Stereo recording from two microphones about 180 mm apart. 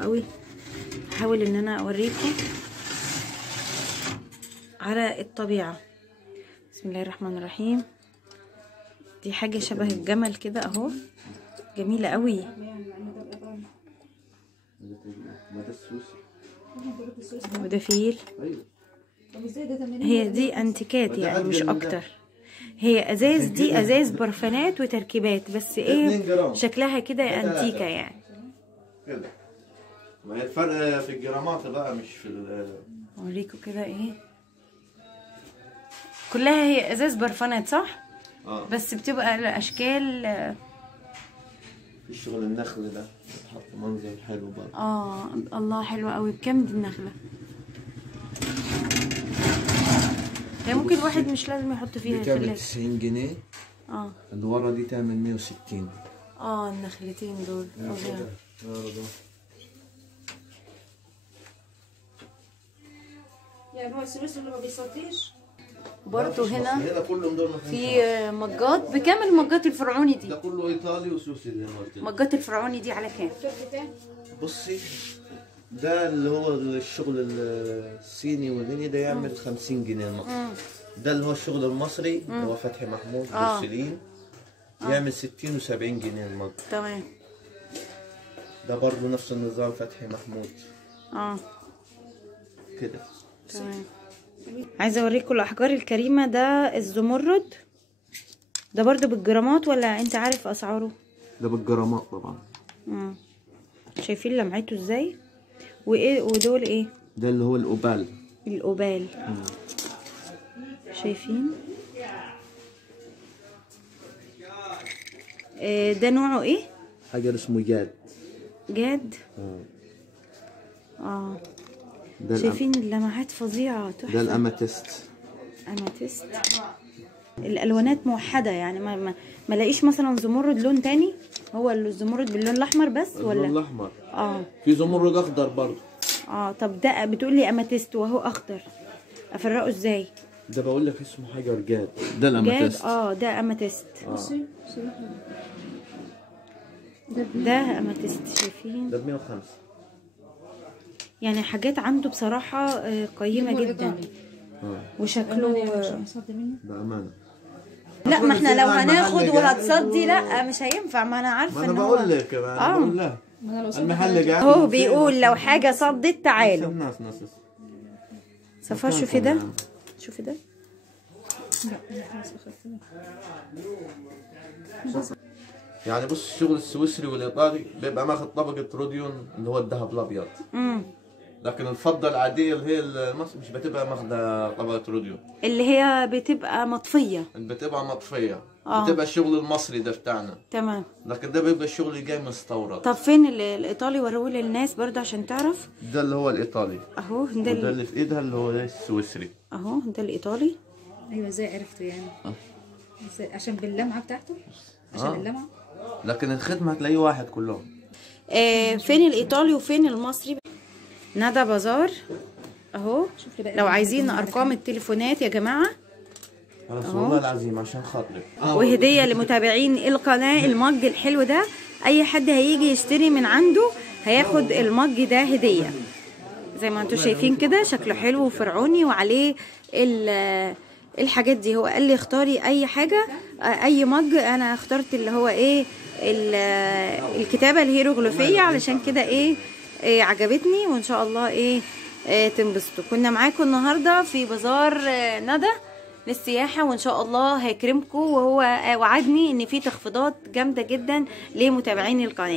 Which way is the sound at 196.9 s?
5° left (ahead or behind).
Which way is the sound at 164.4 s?
5° right (ahead or behind).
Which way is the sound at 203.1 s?
65° left (ahead or behind).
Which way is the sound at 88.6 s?
70° right (ahead or behind).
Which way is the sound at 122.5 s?
10° right (ahead or behind).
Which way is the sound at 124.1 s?
20° left (ahead or behind).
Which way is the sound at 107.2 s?
35° left (ahead or behind).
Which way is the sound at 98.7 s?
5° right (ahead or behind).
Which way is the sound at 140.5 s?
35° left (ahead or behind).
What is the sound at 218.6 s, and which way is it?
A woman's voice, 10° right (ahead or behind).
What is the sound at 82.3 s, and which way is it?
Speech, 5° right (ahead or behind).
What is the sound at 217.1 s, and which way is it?
A man's voice, 30° right (ahead or behind).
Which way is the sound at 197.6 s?
25° left (ahead or behind).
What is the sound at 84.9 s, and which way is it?
A man's voice, 75° right (ahead or behind).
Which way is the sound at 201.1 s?
55° left (ahead or behind).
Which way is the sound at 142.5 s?
5° right (ahead or behind).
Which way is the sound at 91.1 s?
Centre (ahead or behind).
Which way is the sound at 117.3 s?
50° left (ahead or behind).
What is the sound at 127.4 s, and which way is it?
Speech, 5° right (ahead or behind).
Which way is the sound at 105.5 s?
10° right (ahead or behind).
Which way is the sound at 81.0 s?
75° right (ahead or behind).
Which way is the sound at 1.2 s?
5° right (ahead or behind).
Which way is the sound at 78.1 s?
65° right (ahead or behind).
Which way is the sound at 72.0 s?
5° right (ahead or behind).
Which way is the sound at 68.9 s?
5° right (ahead or behind).